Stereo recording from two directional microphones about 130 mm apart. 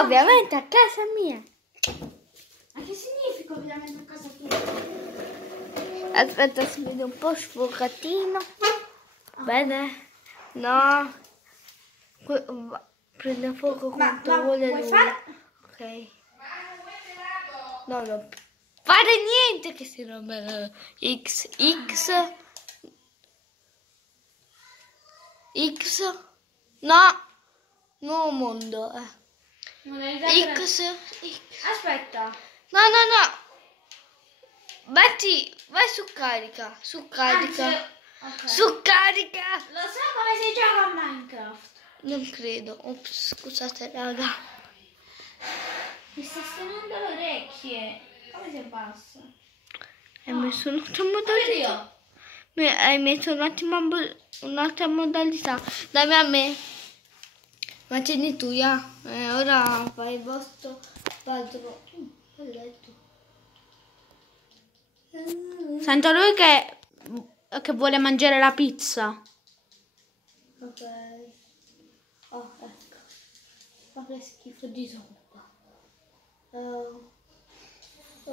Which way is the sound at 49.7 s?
25° right (ahead or behind).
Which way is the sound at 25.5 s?
35° right (ahead or behind).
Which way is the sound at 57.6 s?
15° left (ahead or behind).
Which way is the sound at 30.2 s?
30° right (ahead or behind).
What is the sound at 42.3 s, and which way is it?
Speech, 30° right (ahead or behind).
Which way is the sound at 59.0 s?
15° left (ahead or behind).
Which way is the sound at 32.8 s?
35° right (ahead or behind).